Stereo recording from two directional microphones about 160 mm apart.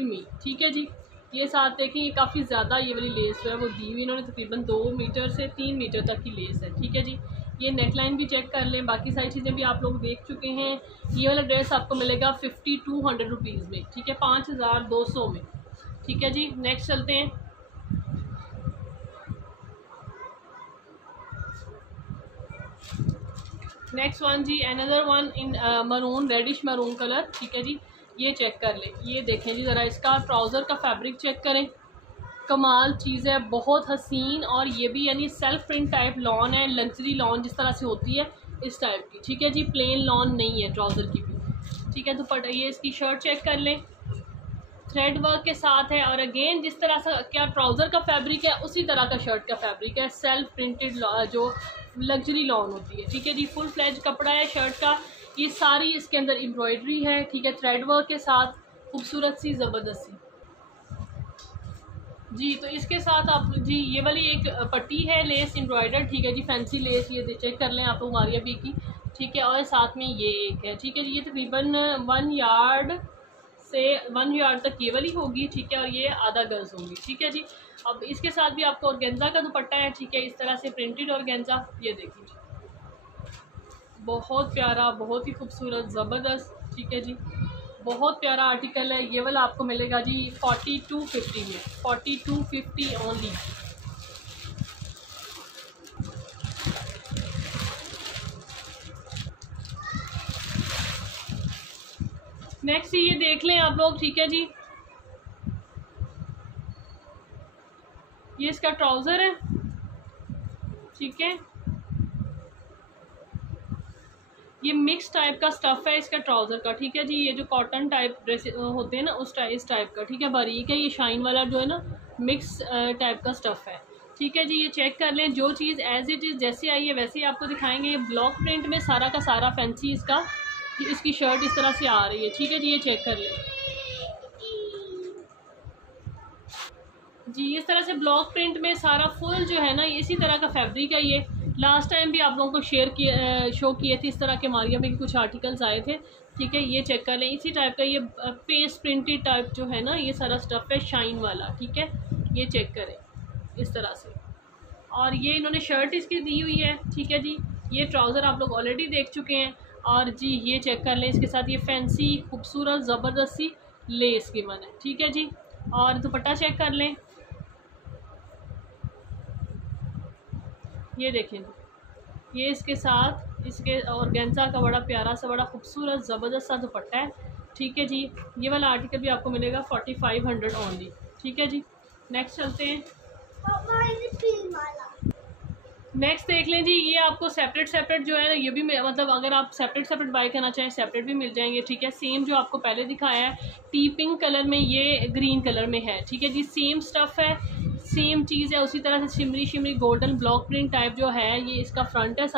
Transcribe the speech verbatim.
ठीक है जी। ये साथ देखें, ये काफ़ी ज़्यादा ये वाली लेस जो है वो दी हुई इन्होंने, तकरीबन दो मीटर से तीन मीटर तक की लेस है। ठीक है जी। ये नेकलाइन भी चेक कर लें, बाकी सारी चीज़ें भी आप लोग देख चुके हैं। ये वाला ड्रेस आपको मिलेगा फिफ्टी टू हंड्रेड रुपीज़ में। ठीक है, पाँच हज़ार दो सौ में। ठीक है जी। नेक्स्ट चलते हैं। Next one ji, another one in maroon, reddish maroon colour. ठीक है जी। ये चेक कर लें, ये देखें जी ज़रा, इसका ट्राउज़र का फैब्रिक चेक करें, कमाल चीज़ है, बहुत हसीन। और ये भी यानी सेल्फ प्रिंट टाइप लॉन है, लग्जरी लॉन जिस तरह से होती है इस टाइप की। ठीक है जी। प्लेन लॉन नहीं है ट्राउज़र की भी। ठीक है, तो पट ये इसकी शर्ट चेक कर लें, थ्रेड वर्क के साथ है। और अगेन जिस तरह से क्या ट्राउज़र का फैब्रिक है उसी तरह का शर्ट का फैब्रिक है, सेल्फ प्रिंटेड जो लग्जरी लॉन होती है। ठीक है जी। फुल फ्लेज कपड़ा है शर्ट का। ये सारी इसके अंदर एम्ब्रॉयडरी है। ठीक है, थ्रेड वर्क के साथ खूबसूरत सी, ज़बरदस्त सी जी। तो इसके साथ आप जी ये वाली एक पट्टी है लेस एम्ब्रॉयडर। ठीक है जी, फैंसी लेस, ये चेक कर लें आप लोग मारिया बी की। ठीक है, और साथ में ये एक है। ठीक है जी। ये तकरीबन वन यार्ड से वन यार्ड तक ये वाली होगी। ठीक है, और ये आधा गज होगी। ठीक है जी। अब इसके साथ भी आपको ऑर्गेन्जा का दुपट्टा है। ठीक है, इस तरह से प्रिंटेड ऑर्गेन्जा, ये देखिए बहुत प्यारा, बहुत ही खूबसूरत, ज़बरदस्त। ठीक है जी, बहुत प्यारा आर्टिकल है। ये वाला आपको मिलेगा जी फोर्टी टू फिफ्टी में, forty two fifty only. Next ये देख लें आप लोग। ठीक है जी, ये इसका ट्राउज़र है। ठीक है, ये मिक्स टाइप का स्टफ़ है इसका ट्राउज़र का। ठीक है जी, ये जो कॉटन टाइप ड्रेस होते हैं ना उस टाइप इस टाइप का। ठीक है, बारीक है, ये शाइन वाला जो है ना मिक्स टाइप का स्टफ़ है। ठीक है जी, ये चेक कर लें, जो चीज़ एज इट इज़ जैसे आई है वैसे ही आपको दिखाएंगे। ये ब्लॉक प्रिंट में सारा का सारा फैंसी इसका, इसकी शर्ट इस तरह से आ रही है। ठीक है जी, ये चेक कर लें जी, इस तरह से ब्लॉक प्रिंट में सारा फुल जो है ना इसी तरह का फैब्रिक है। ये लास्ट टाइम भी आप लोगों को शेयर किए शो किए थे, इस तरह के मारिया में कुछ आर्टिकल्स आए थे। ठीक है, ये चेक कर लें, इसी टाइप का ये पेस्ट प्रिंटेड टाइप जो है ना ये सारा स्टफ़ है शाइन वाला। ठीक है, ये चेक करें इस तरह से। और ये इन्होंने शर्ट इसकी दी हुई है। ठीक है जी, ये ट्राउज़र आप लोग ऑलरेडी देख चुके हैं। और जी ये चेक कर लें, इसके साथ ये फैंसी खूबसूरत ज़बरदस्त सी लेस की मन है। ठीक है जी, और दुपट्टा चेक कर लें, ये देखें, ये इसके साथ इसके ऑर्गेन्जा का बड़ा प्यारा सा, बड़ा खूबसूरत ज़बरदस्त सा दुपट्टा है। ठीक है जी, ये वाला आर्टिकल भी आपको मिलेगा फोर्टी फाइव हंड्रेड ओनली। ठीक है जी, नेक्स्ट चलते हैं। नेक्स्ट देख लें जी, ये आपको सेपरेट सेपरेट जो है ना ये भी मतलब अगर आप सेपरेट सेपरेट बाय करना चाहें सेपरेट भी मिल जाएंगे। ठीक है, सेम जो आपको पहले दिखाया है टी पिंक कलर में, ये ग्रीन कलर में है। ठीक है जी, सेम स्टफ़ है, सेम चीज़ है, उसी तरह से shimmery shimmery golden block print type जो है ये इसका फ्रंट है।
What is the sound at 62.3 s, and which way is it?
A woman's voice, 40° right (ahead or behind).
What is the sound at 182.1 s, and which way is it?
A woman's voice, 55° right (ahead or behind).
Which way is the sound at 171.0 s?
50° right (ahead or behind).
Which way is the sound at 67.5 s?
25° right (ahead or behind).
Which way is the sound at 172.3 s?
50° right (ahead or behind).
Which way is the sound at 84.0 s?
40° right (ahead or behind).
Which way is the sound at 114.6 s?
50° right (ahead or behind).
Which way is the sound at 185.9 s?
55° right (ahead or behind).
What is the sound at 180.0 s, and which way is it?
A woman's voice, 50° right (ahead or behind).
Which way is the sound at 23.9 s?
50° right (ahead or behind).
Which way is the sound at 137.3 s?
45° right (ahead or behind).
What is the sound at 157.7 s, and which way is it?
A woman's voice, 60° right (ahead or behind).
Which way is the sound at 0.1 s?
30° right (ahead or behind).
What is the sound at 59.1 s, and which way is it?
A woman's voice, 40° right (ahead or behind).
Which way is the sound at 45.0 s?
45° right (ahead or behind).